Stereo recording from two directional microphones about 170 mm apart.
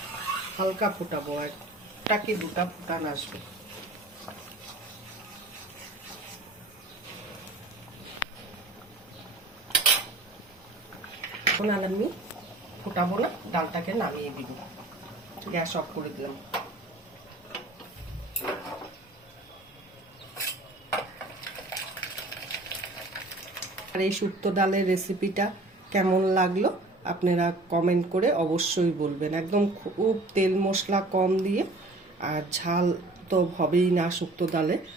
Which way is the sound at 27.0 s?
45° right (ahead or behind).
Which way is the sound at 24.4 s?
45° right (ahead or behind).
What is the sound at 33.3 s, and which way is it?
Speech, 50° right (ahead or behind).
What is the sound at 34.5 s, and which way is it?
Speech, 60° right (ahead or behind).